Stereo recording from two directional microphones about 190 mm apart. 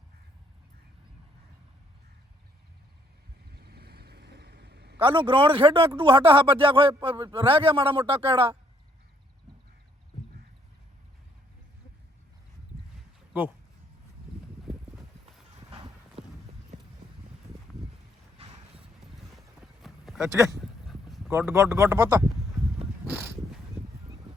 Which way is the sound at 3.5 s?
55° right (ahead or behind).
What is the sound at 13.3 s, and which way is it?
Speech, 10° right (ahead or behind).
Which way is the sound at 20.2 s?
15° right (ahead or behind).